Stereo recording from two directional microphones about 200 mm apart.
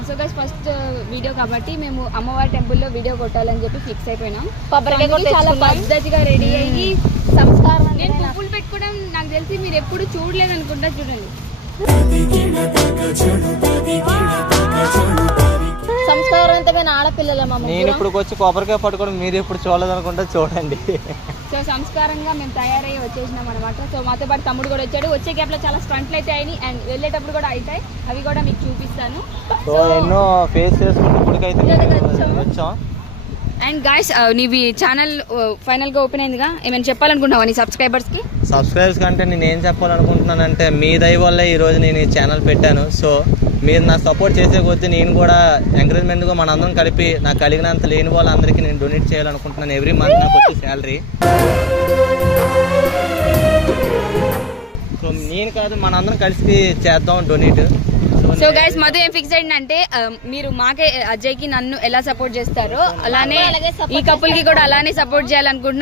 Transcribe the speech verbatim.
So guys first video కాబట్టి మేము అమ్మవారి టెంపుల్లో వీడియో కొట్టాలని చెప్పి ఫిక్స్ అయిపోయినాం. చాలా పద్ధతిగా రెడీ అయ్యి సంస్కారం. నేను పువ్వులు పెట్టుకోవడం నాకు తెలిసి మీరు ఎప్పుడు చూడలేదు అనుకుంటా. చూడండి, సంస్కారవంతమైన ఆడపిల్లలమ్మ. నేను ఇప్పుడు వచ్చి కొబ్బరికాయ పట్టుకోవడం మీరు ఎప్పుడు చూడలేదు అనుకుంటా. చూడండి, సో సంస్కారంగా మేము తయారయ్యి వచ్చేసినాం అనమాట. సో మాతో పాటు తమ్ముడు కూడా వచ్చాడు. వచ్చే గ్యాప్ లో చాలా స్టంట్లు అయితే అయినాయి అండ్ వెళ్ళేటప్పుడు కూడా అవుతాయి. అవి కూడా మీకు చూపిస్తాను. సో ఎన్నో ఫేస్ వచ్చాం. అండ్ గాయ్స్ నీవి ఛానల్ ఫైనల్ గా ఓపెన్ అయిందిగా, ఏమైనా చెప్పాలనుకుంటున్నావా నీ సబ్స్క్రైబర్స్ కి? సబ్స్క్రైబర్స్ కంటే నేను ఏం చెప్పాలనుకుంటున్నానంటే మీ దయ వల్ల ఈ రోజు నేను ఈ ఛానల్ పెట్టాను. సో మీరు నా సపోర్ట్ చేసే కొద్దీ నేను కూడా ఎంకరేజ్మెంట్గా మనందరం కలిపి నాకు కలిగినంత లేని వాళ్ళందరికీ నేను డొనేట్ చేయాలనుకుంటున్నాను. ఎవ్రీ మంత్ నాకు వచ్చే శాలరీ. సో నేను కాదు మనందరం కలిసి చేద్దాం డొనేట్. సో గైస్ మధు ఏం ఫిక్స్ అయిందంటే మీరు మాకే అజయ్కి నన్ను ఎలా సపోర్ట్ చేస్తారో అలానే ఈ కపుల్ కి కూడా అలానే సపోర్ట్ చేయాలనుకుంటున్నాను.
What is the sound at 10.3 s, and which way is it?
Speech, 35° left (ahead or behind).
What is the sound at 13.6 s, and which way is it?
Music, centre (ahead or behind).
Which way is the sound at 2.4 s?
15° left (ahead or behind).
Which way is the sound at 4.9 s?
25° left (ahead or behind).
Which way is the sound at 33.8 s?
45° left (ahead or behind).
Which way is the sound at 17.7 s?
Centre (ahead or behind).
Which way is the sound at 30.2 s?
10° left (ahead or behind).